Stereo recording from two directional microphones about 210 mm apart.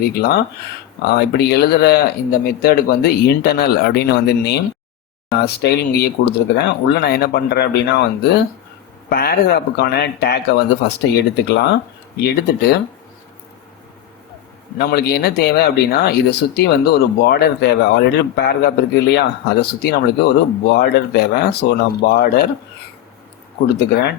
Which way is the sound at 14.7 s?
50° left (ahead or behind).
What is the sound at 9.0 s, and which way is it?
Speech, 45° left (ahead or behind).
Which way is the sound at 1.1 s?
50° left (ahead or behind).